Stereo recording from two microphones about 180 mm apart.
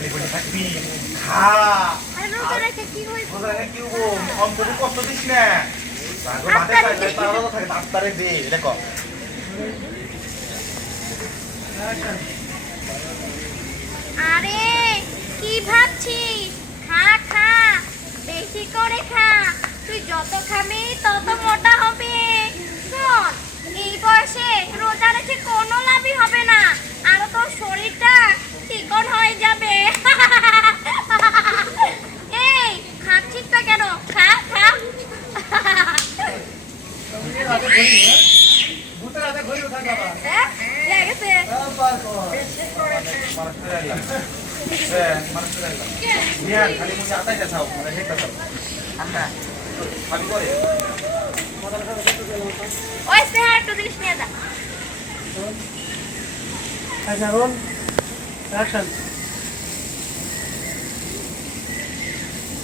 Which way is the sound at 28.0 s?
Centre (ahead or behind).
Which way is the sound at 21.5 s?
5° right (ahead or behind).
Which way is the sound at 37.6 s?
55° right (ahead or behind).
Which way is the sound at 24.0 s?
Centre (ahead or behind).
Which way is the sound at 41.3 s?
Centre (ahead or behind).